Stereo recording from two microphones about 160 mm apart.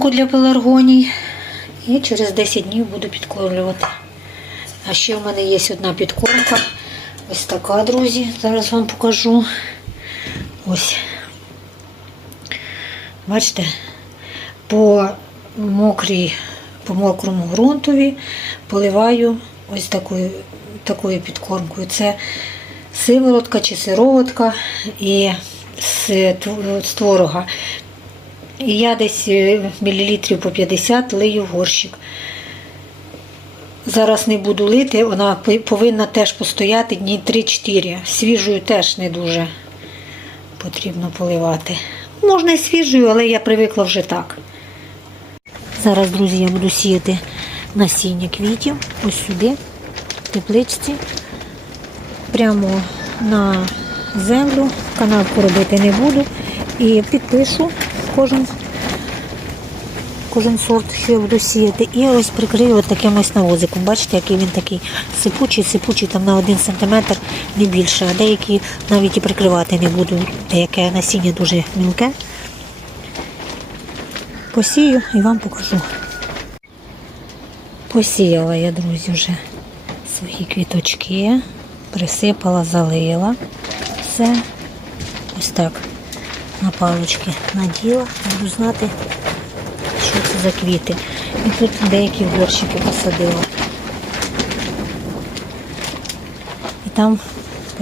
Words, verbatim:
для пеларгоній. І через десять днів буду підкормлювати. А ще в мене є одна підкормка. Ось така, друзі. Зараз вам покажу. Ось. Бачите? По мокрій, по мокрому ґрунтові поливаю ось такою, такою підкормкою. Це сиворотка чи сироватка і з творога. І я десь мілілітрів по п'ятдесят лию в горщик. Зараз не буду лити, вона повинна теж постояти дні три-чотири. Свіжою теж не дуже потрібно поливати. Можна і свіжою, але я привикла вже так. Зараз, друзі, я буду сіяти насіння квітів. Ось сюди, в тепличці. Прямо на землю. Канавку робити не буду. І підпишу кожен, кожен сорт, що я буду сіяти. І ось прикрию ось таким ось навозиком. Бачите, який він такий сипучий, сипучий, там на один сантиметр, не більше. А деякі навіть і прикривати не буду. Деяке насіння дуже мілке. Посію і вам покажу. Посіяла я, друзі, вже свої квіточки. Присипала, залила все. Ось так на палички наділа. Буду знати, що це за квіти. І тут деякі горщики посадила. І там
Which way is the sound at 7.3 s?
35° right (ahead or behind).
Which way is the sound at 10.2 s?
15° right (ahead or behind).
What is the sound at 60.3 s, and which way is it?
Speech, 15° right (ahead or behind).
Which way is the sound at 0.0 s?
10° right (ahead or behind).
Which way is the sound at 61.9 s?
5° right (ahead or behind).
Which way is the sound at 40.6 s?
10° right (ahead or behind).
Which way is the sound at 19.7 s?
15° right (ahead or behind).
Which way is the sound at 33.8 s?
10° right (ahead or behind).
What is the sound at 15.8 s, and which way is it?
A woman's voice, 10° right (ahead or behind).